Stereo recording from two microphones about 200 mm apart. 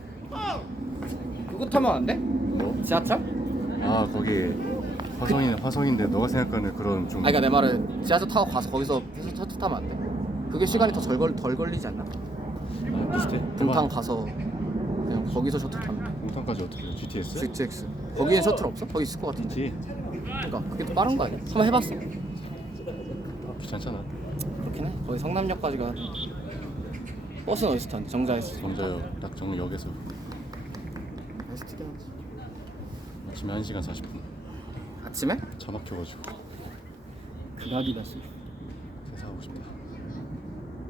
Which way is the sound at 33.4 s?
20° left (ahead or behind).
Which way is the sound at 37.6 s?
30° right (ahead or behind).